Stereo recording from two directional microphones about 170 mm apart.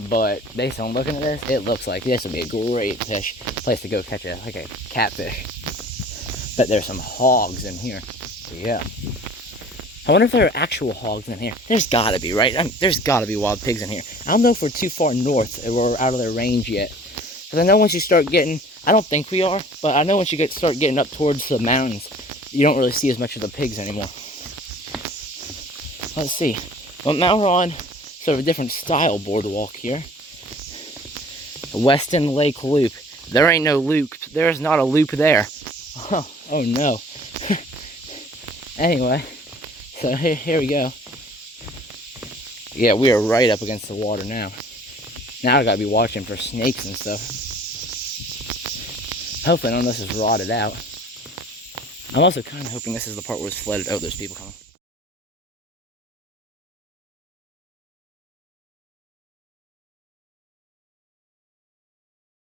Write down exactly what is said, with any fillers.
But based on looking at this, it looks like this would be a great fish place to go catch a like a catfish. Bet there's some hogs in here. Yeah. I wonder if there are actual hogs in here. There's gotta be, right? I mean, there's gotta be wild pigs in here. I don't know if we're too far north or we're out of their range yet. Because I know once you start getting, I don't think we are, but I know once you get start getting up towards the mountains, you don't really see as much of the pigs anymore. Let's see. Well, now we're on sort of a different style boardwalk here. The Weston Lake Loop. There ain't no loop. There's not a loop there. Oh, oh no. Anyway, so here, here we go. Yeah, we are right up against the water now. Now I gotta be watching for snakes and stuff. Hopefully none of this is rotted out. I'm also kind of hoping this is the part where it's flooded. Oh, there's people coming.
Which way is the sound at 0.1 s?
55° left (ahead or behind).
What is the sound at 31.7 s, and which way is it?
Speech, 20° left (ahead or behind).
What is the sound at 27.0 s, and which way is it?
Speech, 30° left (ahead or behind).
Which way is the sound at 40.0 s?
55° left (ahead or behind).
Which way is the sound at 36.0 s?
40° left (ahead or behind).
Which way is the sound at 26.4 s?
45° left (ahead or behind).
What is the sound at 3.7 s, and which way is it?
Speech, 65° left (ahead or behind).